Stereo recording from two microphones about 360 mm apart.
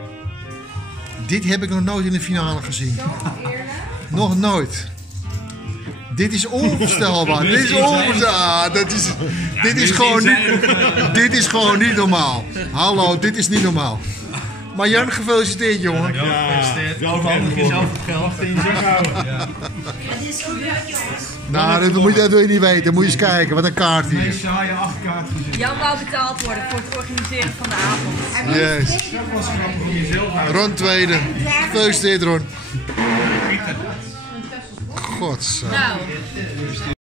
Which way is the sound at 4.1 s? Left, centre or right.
Centre.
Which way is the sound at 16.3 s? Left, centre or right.
Left.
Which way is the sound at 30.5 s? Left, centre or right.
Centre.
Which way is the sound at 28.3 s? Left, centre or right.
Centre.